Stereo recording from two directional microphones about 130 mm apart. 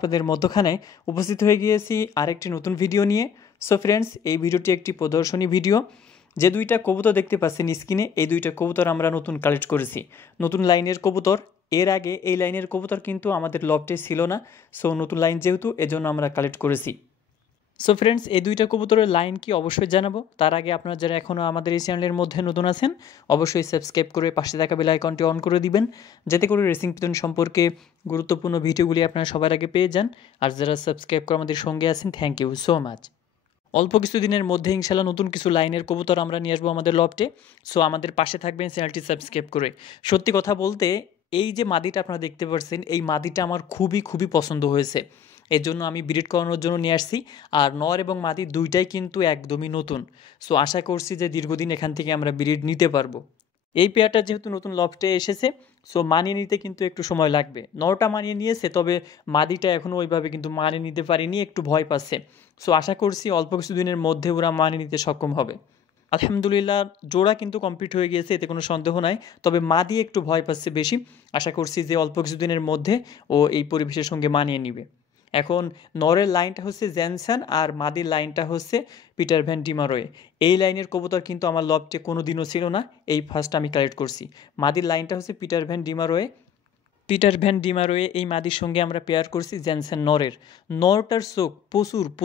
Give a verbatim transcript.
আপনাদের মধ্যখানে উপস্থিত হয়ে গিয়েছি আরেকটি নতুন ভিডিও নিয়ে। সো ফ্রেন্ডস, এই ভিডিওটি একটি প্রদর্শনী ভিডিও। যে দুইটা কবুতর দেখতে পাচ্ছেন স্ক্রিনে, এই দুইটা কবুতর আমরা নতুন কালেক্ট করেছি, নতুন লাইনের কবুতর। এর আগে এই লাইনের কবুতর কিন্তু আমাদের লফটে ছিল না। সো নতুন লাইন যেহেতু, এজন্য আমরা কালেক্ট করেছি। সো ফ্রেন্ডস, এই দুইটা কবুতরের লাইন কি অবশ্যই জানাবো। তার আগে আপনারা যারা এখনও আমাদের এই চ্যানেলের মধ্যে নতুন আছেন, অবশ্যই সাবস্ক্রাইব করে পাশে থাকা বেল আইকনটি অন করে দিবেন, যাতে করে রেসিং পিজন সম্পর্কে গুরুত্বপূর্ণ ভিডিওগুলি আপনারা সবার আগে পেয়ে যান। আর যারা সাবস্ক্রাইব করে আমাদের সঙ্গে আছেন, থ্যাংক ইউ সো মাচ। অল্প কিছু দিনের মধ্যে ইনশাল্লাহ নতুন কিছু লাইনের কবুতর আমরা নিয়ে আসবো আমাদের লফটে। সো আমাদের পাশে থাকবেন চ্যানেলটি সাবস্ক্রাইব করে। সত্যি কথা বলতে, এই যে মাদিটা আপনারা দেখতে পাচ্ছেন, এই মাদিটা আমার খুবই খুবই পছন্দ হয়েছে। এর জন্য আমি ব্রিড করানোর জন্য নিয়ে আসছি। আর নর এবং মাদি দুইটাই কিন্তু একদমই নতুন। সো আশা করছি যে দীর্ঘদিন এখান থেকে আমরা ব্রিড নিতে পারবো। এই পেয়ারটা যেহেতু নতুন লফটে এসেছে, সো মানিয়ে নিতে কিন্তু একটু সময় লাগবে। নরটা মানিয়ে নিয়েছে, তবে মাদিটা এখনও ওইভাবে কিন্তু মানিয়ে নিতে পারিনি, একটু ভয় পাচ্ছে। সো আশা করছি অল্প কিছু দিনের মধ্যে ওরা মানিয়ে নিতে সক্ষম হবে। আলহামদুলিল্লাহ, জোড়া কিন্তু কমপ্লিট হয়ে গিয়েছে, এতে কোনো সন্দেহ নাই। তবে মাদি একটু ভয় পাচ্ছে বেশি। আশা করছি যে অল্প কিছু দিনের মধ্যে ও এই পরিবেশের সঙ্গে মানিয়ে নিবে। এখন নরের লাইনটা হচ্ছে জেনসন, আর মাদির লাইনটা হচ্ছে পিটার ভ্যান ডিমারোয়ে। এই লাইনের কবুতর কিন্তু আমার লফটে কোনো দিনও ছিল না, এই ফার্স্ট আমি কালেক্ট করছি। মাদির লাইনটা হচ্ছে পিটার ভ্যান ডিমারোয়ে। পিটার ভ্যান ডিমারোয়ে এই মাদির সঙ্গে আমরা পেয়ার করছি জেনসন নরের। নরটার চোখ প্রচুর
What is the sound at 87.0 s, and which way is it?
Speech, 45° left (ahead or behind).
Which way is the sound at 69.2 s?
30° left (ahead or behind).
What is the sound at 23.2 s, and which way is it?
Speech, 25° left (ahead or behind).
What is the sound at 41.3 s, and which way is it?
Speech, 35° left (ahead or behind).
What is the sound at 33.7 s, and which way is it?
Speech, 50° left (ahead or behind).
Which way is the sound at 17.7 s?
40° left (ahead or behind).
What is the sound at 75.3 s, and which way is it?
Speech, 35° left (ahead or behind).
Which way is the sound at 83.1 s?
30° left (ahead or behind).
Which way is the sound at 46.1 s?
30° left (ahead or behind).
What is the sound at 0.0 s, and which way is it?
Speech, 30° left (ahead or behind).